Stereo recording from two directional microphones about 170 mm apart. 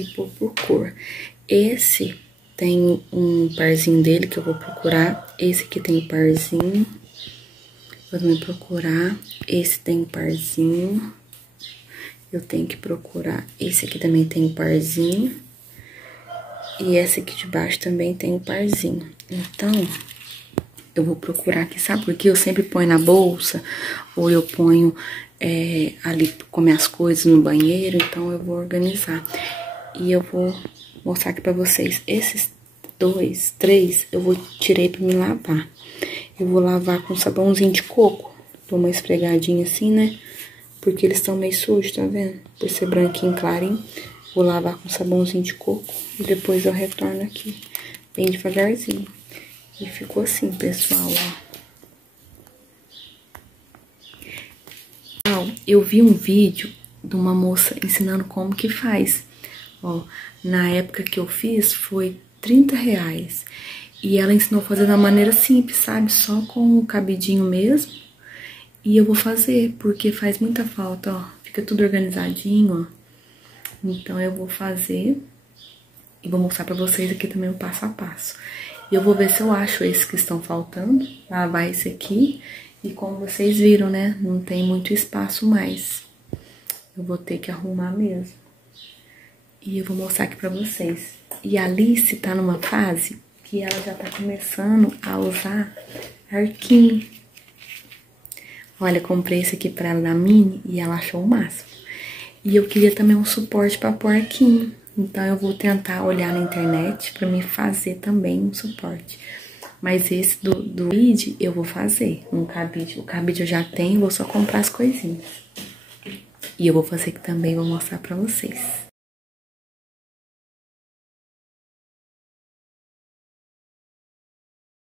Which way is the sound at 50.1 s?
Centre (ahead or behind).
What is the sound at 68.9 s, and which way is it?
A woman's voice, centre (ahead or behind).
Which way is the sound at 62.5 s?
Centre (ahead or behind).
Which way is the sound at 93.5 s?
10° left (ahead or behind).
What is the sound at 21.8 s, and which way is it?
Speech, centre (ahead or behind).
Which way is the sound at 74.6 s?
10° right (ahead or behind).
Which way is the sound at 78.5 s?
5° right (ahead or behind).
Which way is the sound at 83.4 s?
Centre (ahead or behind).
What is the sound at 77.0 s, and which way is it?
A woman's voice, 5° right (ahead or behind).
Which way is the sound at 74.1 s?
20° right (ahead or behind).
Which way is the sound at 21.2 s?
15° right (ahead or behind).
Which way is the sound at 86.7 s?
Centre (ahead or behind).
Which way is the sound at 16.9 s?
Centre (ahead or behind).